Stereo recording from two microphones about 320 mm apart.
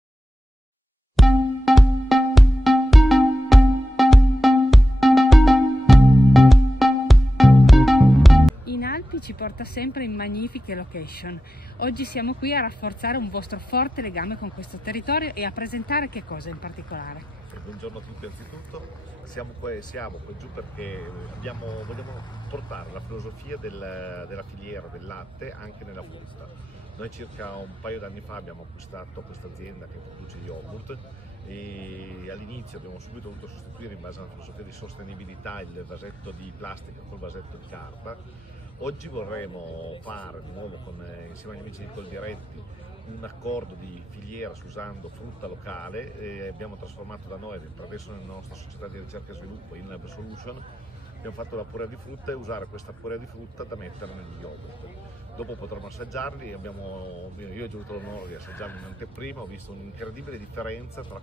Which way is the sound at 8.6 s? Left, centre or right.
Left.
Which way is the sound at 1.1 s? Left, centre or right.
Centre.